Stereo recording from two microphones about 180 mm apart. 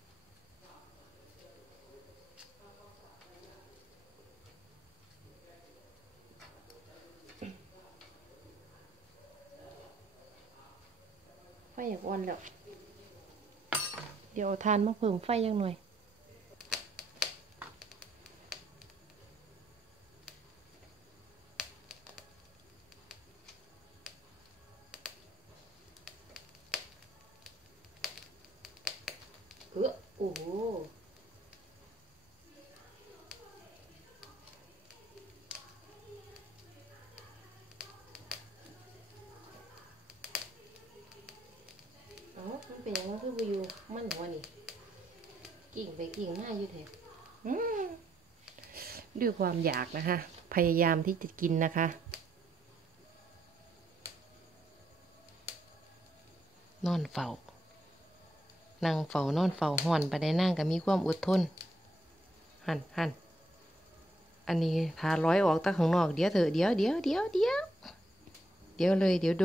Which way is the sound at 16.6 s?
5° right (ahead or behind).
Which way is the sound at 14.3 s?
45° right (ahead or behind).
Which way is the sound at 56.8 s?
Centre (ahead or behind).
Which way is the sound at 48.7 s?
55° right (ahead or behind).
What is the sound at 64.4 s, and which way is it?
Speech, centre (ahead or behind).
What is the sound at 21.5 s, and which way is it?
Finger snapping, centre (ahead or behind).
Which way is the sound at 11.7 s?
50° right (ahead or behind).